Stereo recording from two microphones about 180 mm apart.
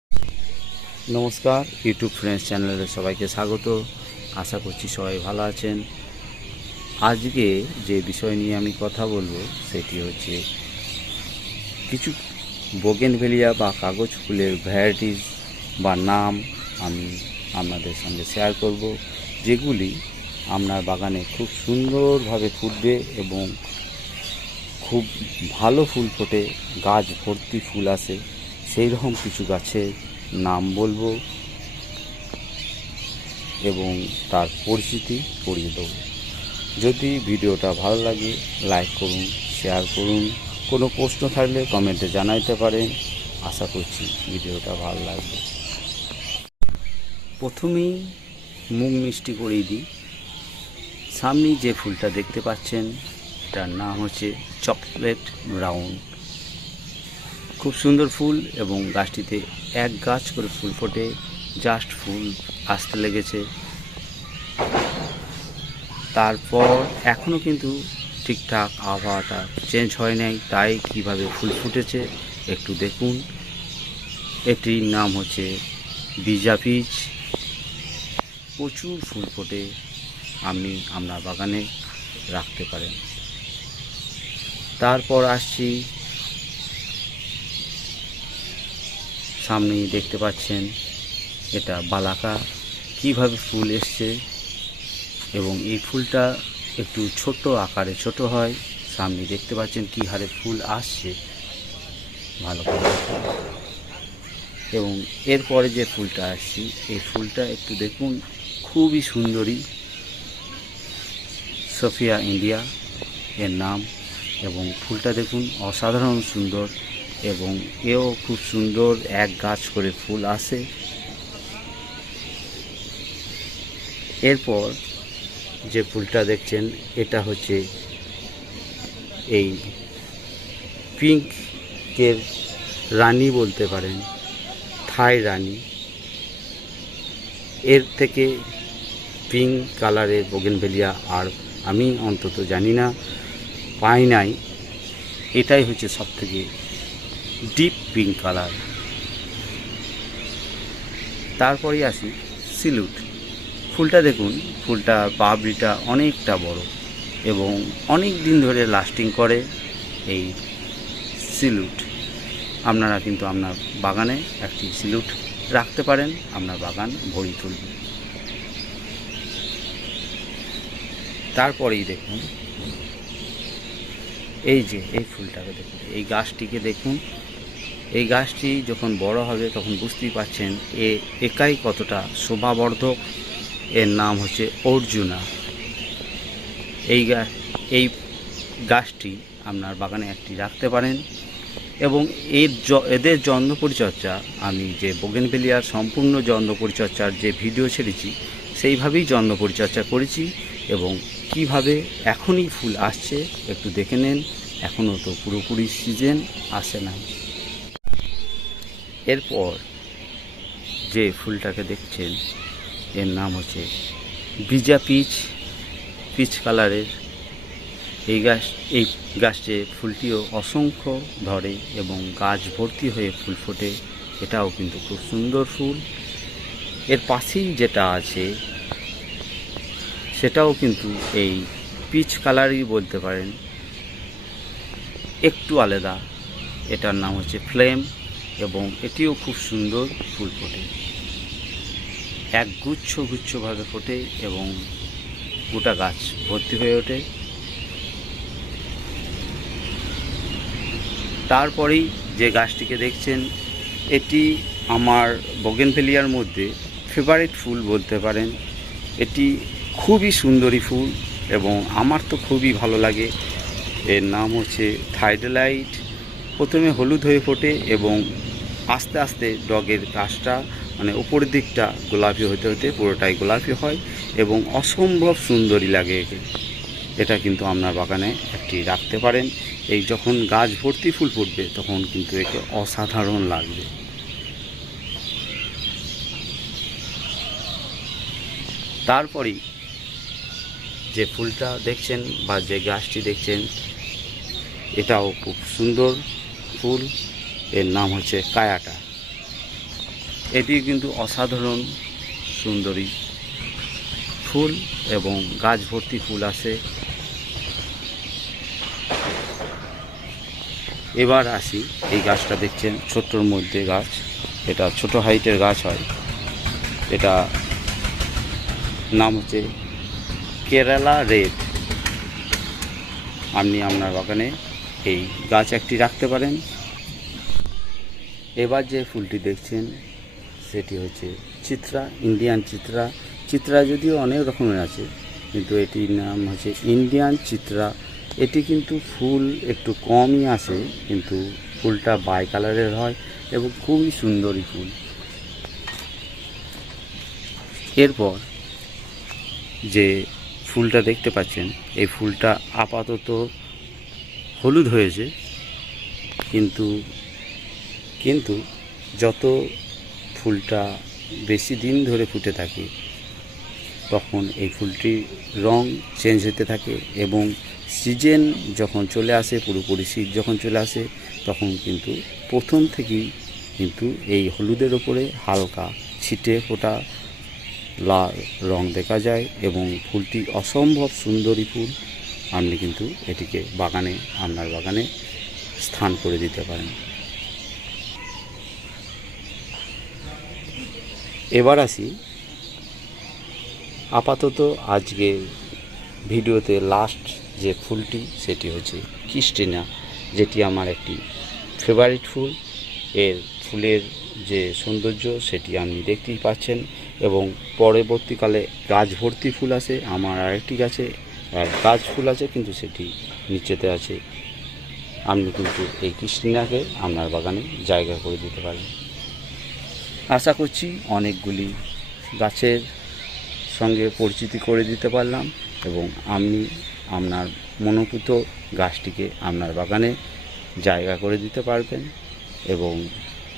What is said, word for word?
नमस्कार YouTube friends channel सबाई के स्वागत। आशा करছি সবাই ভালো আছেন। আজকে যে বিষয় নিয়ে আমি কথা বলবো সেটি হচ্ছে কিছু বোগেনভেলিয়া বা কাগজ ফুলের ভ্যারাইটিস বা নাম আমি আপনাদের সঙ্গে শেয়ার করব, যেগুলি আপনার বাগানে খুব সুন্দরভাবে ফুটবে এবং খুব ভালো ফুল ফোটে, গাছ ভর্তি ফুল আসে, সেই রকম কিছু গাছের নাম বলবো এবং তার পরিচিতি পড়িয়ে দেবো। যদি ভিডিওটা ভালো লাগে লাইক করুন, শেয়ার করুন, কোনো প্রশ্ন থাকলে কমেন্টে জানাইতে পারেন। আশা করছি ভিডিওটা ভালো লাগবে। প্রথমেই মুখ মিষ্টি করেই দিই। সামনে যে ফুলটা দেখতে পাচ্ছেন তার নাম হচ্ছে চকলেট ব্রাউন। খুব সুন্দর ফুল এবং গাছটিতে এক গাছ করে ফুল ফোটে, জাস্ট ফুল আসতে লেগেছে। তারপর এখনও কিন্তু ঠিকঠাক আবহাওয়াটা চেঞ্জ হয় নাই, তাই কিভাবে ফুল ফুটেছে একটু দেখুন। এটির নাম হচ্ছে বিজাপিচ। প্রচুর ফুল ফোটে, আপনি আপনার বাগানে রাখতে পারেন। তারপর আসছি, সামনেই দেখতে পাচ্ছেন এটা বালাকা, কিভাবে ফুল এসছে এবং এই ফুলটা একটু ছোট আকারে ছোট হয়। সামনে দেখতে পাচ্ছেন কী হারে ফুল আসছে ভালো করে। এবং এরপরে যে ফুলটা আসছি এই ফুলটা একটু দেখুন, খুবই সুন্দরী, সোফিয়া ইন্ডিয়া এর নাম। এবং ফুলটা দেখুন অসাধারণ সুন্দর এবং এও খুব সুন্দর এক গাছ করে ফুল আসে। এরপর যে ফুলটা দেখছেন এটা হচ্ছে এই পিঙ্কের রানী বলতে পারেন, থাই রানী। এর থেকে পিঙ্ক কালারের বোগেনভেলিয়া আর আমি অন্তত জানি না, পাই নাই। এটাই হচ্ছে সবথেকে ডিপ পিঙ্ক কালার। তারপরে আসি সিলুট। ফুলটা দেখুন, ফুলটা পাপড়িটা অনেকটা বড় এবং অনেক দিন ধরে লাস্টিং করে এই সিলুট। আপনারা কিন্তু আপনার বাগানে একটি সিলুট রাখতে পারেন, আপনার বাগান ভরি তুলবে। তারপরেই দেখুন এই যে এই ফুলটাকে দেখুন, এই গাছটিকে দেখুন। এই গাছটি যখন বড় হবে তখন বুঝতেই পাচ্ছেন এ একাই কতটা শোভাবর্ধক। এর নাম হচ্ছে অর্জুনা। এই গাছ এই গাছটি আপনার বাগানে একটি রাখতে পারেন এবং এর এদের যত্ন পরিচর্যা আমি যে বোগেনভেলিয়ার সম্পূর্ণ যত্ন পরিচর্যার যে ভিডিও ছেড়েছি সেইভাবেই যত্ন পরিচর্যা করেছি এবং কিভাবে এখনই ফুল আসছে একটু দেখে নেন। এখনও তো পুরোপুরি সিজন আসে না। এরপর যে ফুলটাকে দেখছেন এর নাম হচ্ছে বিজাপিচ, পিচ কালারের। এই গাছ এই গাছে ফুলটিও অসংখ্য ধরে এবং গাছ ভর্তি হয়ে ফুল ফোটে। এটাও কিন্তু খুব সুন্দর ফুল। এর পাশেই যেটা আছে সেটাও কিন্তু এই পিচ কালারই বলতে পারেন, একটু আলাদা। এটার নাম হচ্ছে ফ্লেম এবং এটিও খুব সুন্দর ফুল ফোটে। এক গুচ্ছ গুচ্ছভাবে ফোটে এবং গোটা গাছ ভর্তি হয়ে ওঠে। তারপরেই যে গাছটিকে দেখছেন, এটি আমার বোগেনভেলিয়ার মধ্যে ফেভারিট ফুল বলতে পারেন। এটি খুবই সুন্দরী ফুল এবং আমার তো খুবই ভালো লাগে। এর নাম হচ্ছে থাইডেলাইট। প্রথমে হলুদ হয়ে ফোটে এবং আস্তে আস্তে ডগের গাছটা মানে উপরের দিকটা গোলাপি হতে হতে পুরোটাই গোলাপি হয় এবং অসম্ভব সুন্দরী লাগে একে। এটা কিন্তু আপনার বাগানে একটি রাখতে পারেন। এই যখন গাছ ভর্তি ফুল ফুটবে তখন কিন্তু একে অসাধারণ লাগবে। তারপরেই যে ফুলটা দেখছেন বা যে গাছটি দেখছেন, এটাও খুব সুন্দর ফুল। এর নাম হচ্ছে কায়াটা। এটি কিন্তু অসাধারণ সুন্দরী ফুল এবং গাছ ভর্তি ফুল আসে। এবার আসি, এই গাছটা দেখছেন ছোট্টর মধ্যে গাছ। এটা ছোট হাইটের গাছ হয়। এটা নাম হচ্ছে কেরালা রেড। আপনি আপনার বাগানে এই গাছ একটি রাখতে পারেন। এবার যে ফুলটি দেখছেন সেটি হচ্ছে চিত্রা, ইন্ডিয়ান চিত্রা। চিত্রা যদিও অনেক রকমের আছে, কিন্তু এটির নাম হচ্ছে ইন্ডিয়ান চিত্রা। এটি কিন্তু ফুল একটু কমই আসে, কিন্তু ফুলটা বাই কালারের হয় এবং খুবই সুন্দরী ফুল। এরপর যে ফুলটা দেখতে পাচ্ছেন, এই ফুলটা আপাতত হলুদ হয়েছে, কিন্তু কিন্তু যত ফুলটা বেশি দিন ধরে ফুটে থাকে তখন এই ফুলটির রং চেঞ্জ হতে থাকে এবং সিজন যখন চলে আসে, পুরোপুরি শীত যখন চলে আসে, তখন কিন্তু প্রথম থেকেই কিন্তু এই হলুদের ওপরে হালকা ছিটে ফোটা লাল রং দেখা যায় এবং ফুলটি অসম্ভব সুন্দরী ফুল। আপনি কিন্তু এটিকে বাগানে আপনার বাগানে স্থান করে দিতে পারেন। এবার আসি, আপাতত আজকের ভিডিওতে লাস্ট যে ফুলটি সেটি হচ্ছে ক্রিস্টিনা, যেটি আমার একটি ফেভারিট ফুল। এর ফুলের যে সৌন্দর্য সেটি আপনি দেখতেই পাচ্ছেন এবং পরবর্তীকালে গাছ ভর্তি ফুল আছে। আমার আরেকটি গাছে গাছ ফুল আছে, কিন্তু সেটি নিচেতে আছে। আপনি কিন্তু এই ক্রিস্টিনাকে আপনার বাগানে জায়গা করে দিতে পারেন। আশা করছি অনেকগুলি গাছের সঙ্গে পরিচিতি করে দিতে পারলাম এবং আপনি আপনার মনোপুত গাছটিকে আপনার বাগানে জায়গা করে দিতে পারবেন এবং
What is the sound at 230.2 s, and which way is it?
Speech, 5° left (ahead or behind).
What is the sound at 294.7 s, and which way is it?
Speech, 5° left (ahead or behind).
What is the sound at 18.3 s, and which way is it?
Speech, 5° left (ahead or behind).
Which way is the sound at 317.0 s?
Centre (ahead or behind).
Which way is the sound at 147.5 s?
5° left (ahead or behind).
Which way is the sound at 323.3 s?
Centre (ahead or behind).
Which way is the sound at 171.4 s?
5° left (ahead or behind).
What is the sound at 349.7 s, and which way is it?
Speech, 10° left (ahead or behind).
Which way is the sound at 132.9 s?
Centre (ahead or behind).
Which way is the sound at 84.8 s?
Centre (ahead or behind).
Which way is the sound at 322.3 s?
15° left (ahead or behind).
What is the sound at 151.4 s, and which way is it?
Speech, 5° left (ahead or behind).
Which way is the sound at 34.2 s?
10° left (ahead or behind).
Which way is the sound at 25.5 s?
5° left (ahead or behind).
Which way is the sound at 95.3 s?
5° left (ahead or behind).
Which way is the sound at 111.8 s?
Centre (ahead or behind).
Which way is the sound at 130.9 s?
5° left (ahead or behind).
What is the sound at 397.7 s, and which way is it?
Speech, 15° left (ahead or behind).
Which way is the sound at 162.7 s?
5° left (ahead or behind).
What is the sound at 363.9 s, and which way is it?
Speech, 5° right (ahead or behind).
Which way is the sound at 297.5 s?
Centre (ahead or behind).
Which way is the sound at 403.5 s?
Centre (ahead or behind).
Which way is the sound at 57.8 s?
Centre (ahead or behind).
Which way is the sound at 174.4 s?
5° left (ahead or behind).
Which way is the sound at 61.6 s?
5° left (ahead or behind).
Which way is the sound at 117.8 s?
10° left (ahead or behind).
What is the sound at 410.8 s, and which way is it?
Speech, 10° right (ahead or behind).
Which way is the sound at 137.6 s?
10° left (ahead or behind).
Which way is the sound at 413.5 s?
5° right (ahead or behind).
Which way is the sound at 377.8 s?
10° right (ahead or behind).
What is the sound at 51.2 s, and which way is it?
Speech, centre (ahead or behind).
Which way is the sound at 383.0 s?
10° right (ahead or behind).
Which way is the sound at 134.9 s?
5° left (ahead or behind).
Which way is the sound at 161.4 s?
10° left (ahead or behind).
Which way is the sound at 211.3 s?
Centre (ahead or behind).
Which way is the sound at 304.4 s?
10° left (ahead or behind).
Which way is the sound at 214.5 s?
5° left (ahead or behind).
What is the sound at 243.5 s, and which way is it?
Speech, 5° right (ahead or behind).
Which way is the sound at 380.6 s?
15° right (ahead or behind).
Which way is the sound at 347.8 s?
Centre (ahead or behind).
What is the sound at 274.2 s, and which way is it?
Speech, 5° left (ahead or behind).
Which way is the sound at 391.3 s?
10° right (ahead or behind).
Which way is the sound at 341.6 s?
Centre (ahead or behind).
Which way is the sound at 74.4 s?
5° left (ahead or behind).